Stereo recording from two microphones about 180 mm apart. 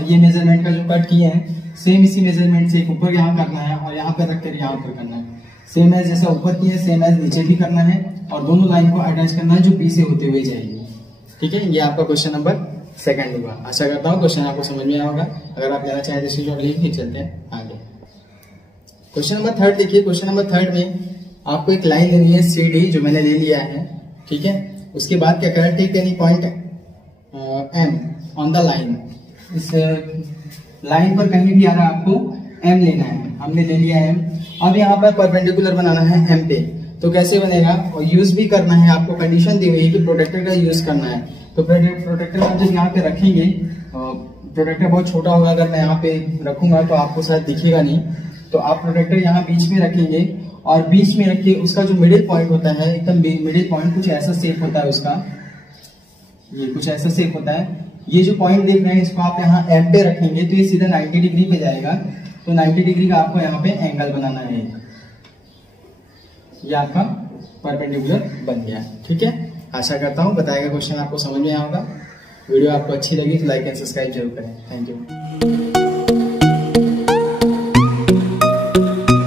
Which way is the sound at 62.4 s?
15° left (ahead or behind).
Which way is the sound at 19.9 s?
25° left (ahead or behind).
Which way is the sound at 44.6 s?
20° left (ahead or behind).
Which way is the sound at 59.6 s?
20° left (ahead or behind).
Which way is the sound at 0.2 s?
15° left (ahead or behind).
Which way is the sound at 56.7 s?
15° left (ahead or behind).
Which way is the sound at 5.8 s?
15° left (ahead or behind).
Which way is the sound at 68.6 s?
25° left (ahead or behind).